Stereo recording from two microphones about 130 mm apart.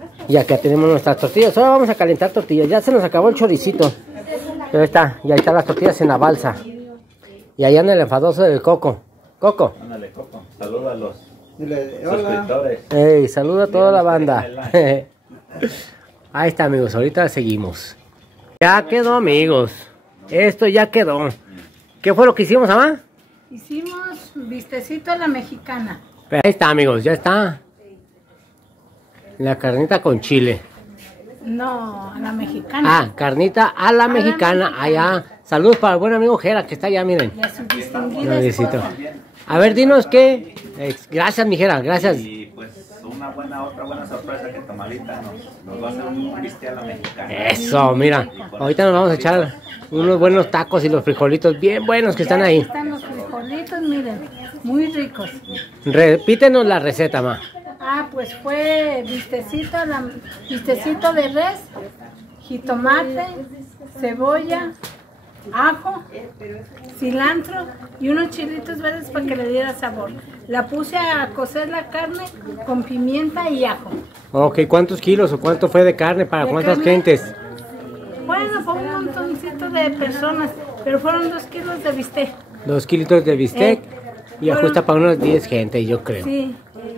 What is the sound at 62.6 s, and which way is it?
A woman's voice, 10° right (ahead or behind).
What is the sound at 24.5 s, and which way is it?
A woman's voice, centre (ahead or behind).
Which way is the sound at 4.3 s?
15° right (ahead or behind).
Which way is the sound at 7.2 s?
30° right (ahead or behind).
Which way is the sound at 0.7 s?
15° right (ahead or behind).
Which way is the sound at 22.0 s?
15° right (ahead or behind).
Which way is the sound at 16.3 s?
25° right (ahead or behind).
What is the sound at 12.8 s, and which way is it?
Speech, 25° right (ahead or behind).